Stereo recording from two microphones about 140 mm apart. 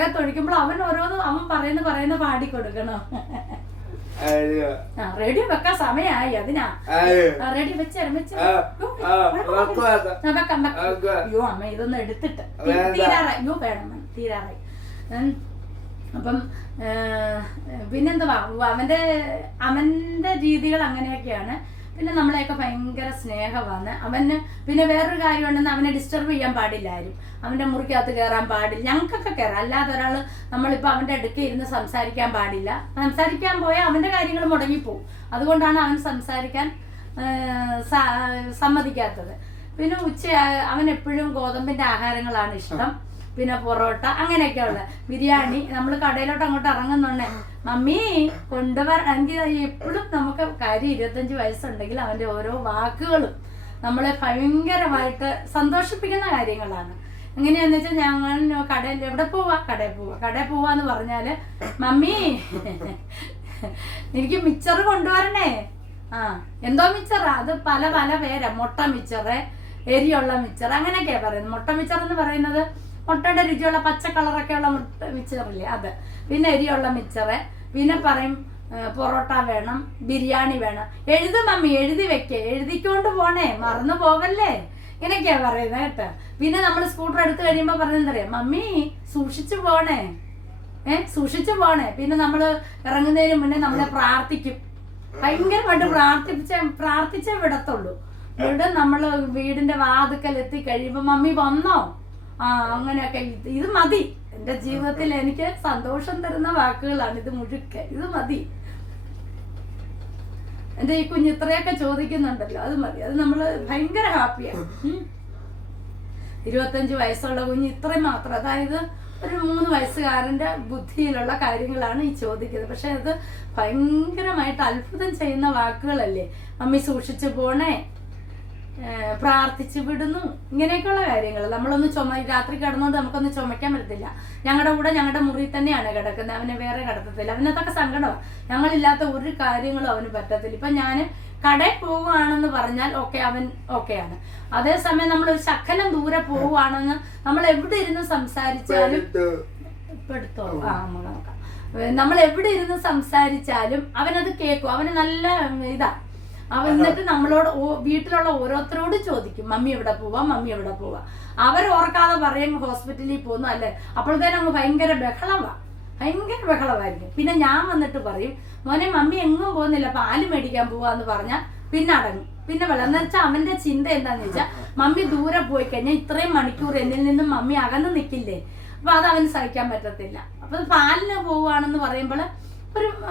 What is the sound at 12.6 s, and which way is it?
A woman's voice, 10° left (ahead or behind).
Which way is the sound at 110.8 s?
20° left (ahead or behind).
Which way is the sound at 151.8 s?
20° left (ahead or behind).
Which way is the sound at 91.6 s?
20° left (ahead or behind).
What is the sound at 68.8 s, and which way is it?
A woman's voice, 20° left (ahead or behind).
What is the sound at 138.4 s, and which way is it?
A woman's voice, 20° left (ahead or behind).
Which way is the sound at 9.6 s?
15° left (ahead or behind).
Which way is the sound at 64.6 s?
20° left (ahead or behind).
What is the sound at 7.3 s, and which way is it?
A woman's voice, 20° left (ahead or behind).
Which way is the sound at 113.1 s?
20° left (ahead or behind).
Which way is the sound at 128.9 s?
20° left (ahead or behind).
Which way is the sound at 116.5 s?
20° left (ahead or behind).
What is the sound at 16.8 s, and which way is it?
A woman's voice, 20° left (ahead or behind).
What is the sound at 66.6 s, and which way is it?
A woman's voice, 20° left (ahead or behind).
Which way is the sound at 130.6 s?
20° left (ahead or behind).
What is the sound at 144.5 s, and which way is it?
A woman's voice, 20° left (ahead or behind).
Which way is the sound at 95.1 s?
20° left (ahead or behind).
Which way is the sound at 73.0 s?
20° left (ahead or behind).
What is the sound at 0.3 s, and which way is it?
A woman's voice, 20° left (ahead or behind).